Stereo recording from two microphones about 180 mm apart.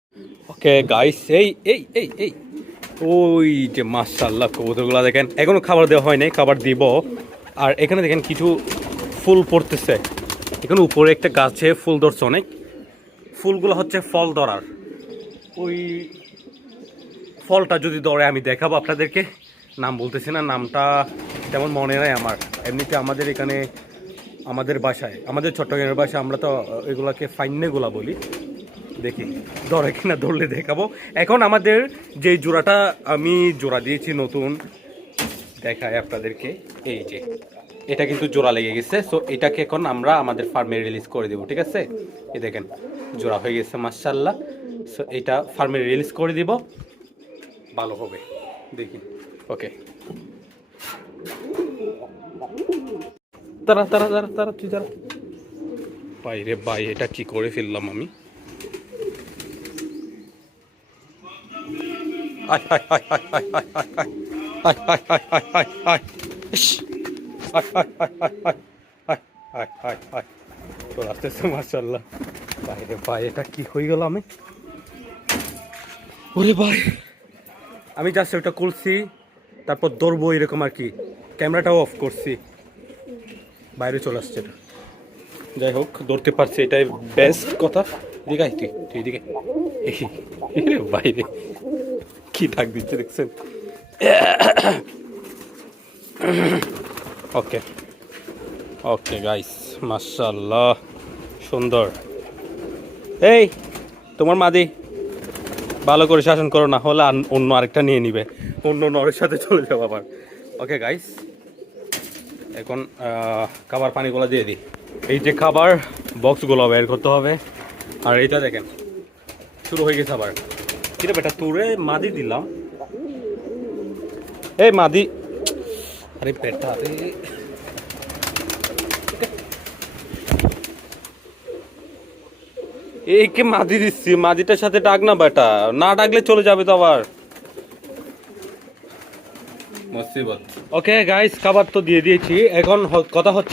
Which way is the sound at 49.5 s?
Centre (ahead or behind).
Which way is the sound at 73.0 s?
15° left (ahead or behind).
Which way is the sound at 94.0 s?
Centre (ahead or behind).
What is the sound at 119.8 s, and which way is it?
Speech, 25° right (ahead or behind).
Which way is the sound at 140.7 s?
5° right (ahead or behind).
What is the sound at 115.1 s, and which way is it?
Speech, 5° left (ahead or behind).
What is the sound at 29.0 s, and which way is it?
Speech, 10° right (ahead or behind).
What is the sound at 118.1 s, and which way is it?
Speech, 30° right (ahead or behind).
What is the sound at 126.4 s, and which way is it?
Speech, 35° right (ahead or behind).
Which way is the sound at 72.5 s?
25° left (ahead or behind).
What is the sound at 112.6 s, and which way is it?
Speech, centre (ahead or behind).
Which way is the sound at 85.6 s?
25° right (ahead or behind).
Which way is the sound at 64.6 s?
20° right (ahead or behind).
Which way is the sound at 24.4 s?
20° right (ahead or behind).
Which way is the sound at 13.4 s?
15° right (ahead or behind).